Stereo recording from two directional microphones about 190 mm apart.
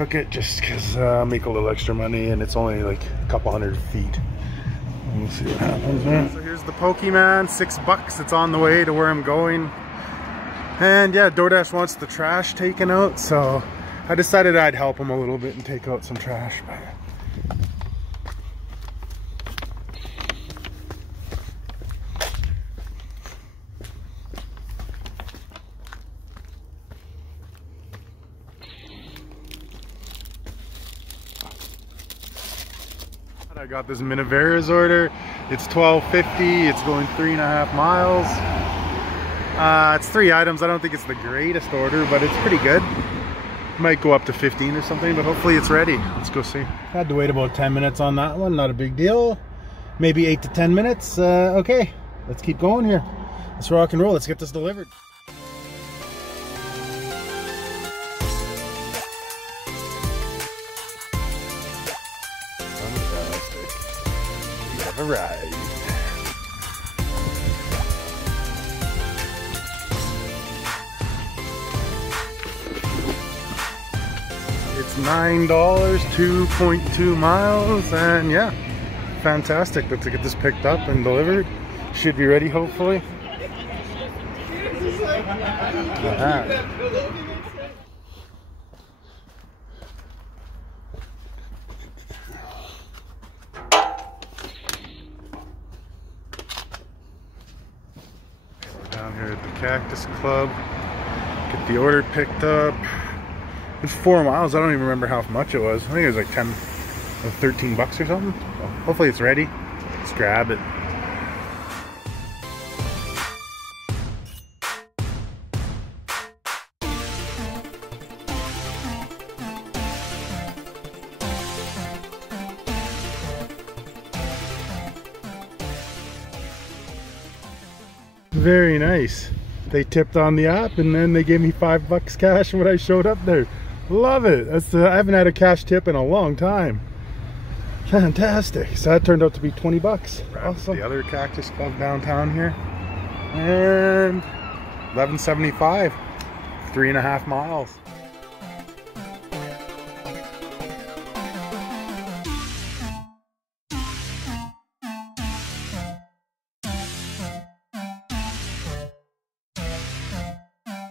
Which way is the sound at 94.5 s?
Centre (ahead or behind).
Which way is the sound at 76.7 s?
15° right (ahead or behind).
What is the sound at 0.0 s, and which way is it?
Speech, 10° right (ahead or behind).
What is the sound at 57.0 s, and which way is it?
Music, centre (ahead or behind).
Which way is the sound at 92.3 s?
25° left (ahead or behind).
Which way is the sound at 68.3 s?
Centre (ahead or behind).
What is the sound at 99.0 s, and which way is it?
Speech, centre (ahead or behind).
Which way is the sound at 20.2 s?
40° right (ahead or behind).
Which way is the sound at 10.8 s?
15° right (ahead or behind).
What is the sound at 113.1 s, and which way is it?
Music, centre (ahead or behind).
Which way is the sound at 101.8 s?
5° right (ahead or behind).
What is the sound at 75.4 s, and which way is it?
Music, centre (ahead or behind).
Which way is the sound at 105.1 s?
10° right (ahead or behind).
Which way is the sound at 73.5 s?
Centre (ahead or behind).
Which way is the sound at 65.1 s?
10° right (ahead or behind).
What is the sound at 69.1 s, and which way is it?
Music, centre (ahead or behind).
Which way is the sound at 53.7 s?
Centre (ahead or behind).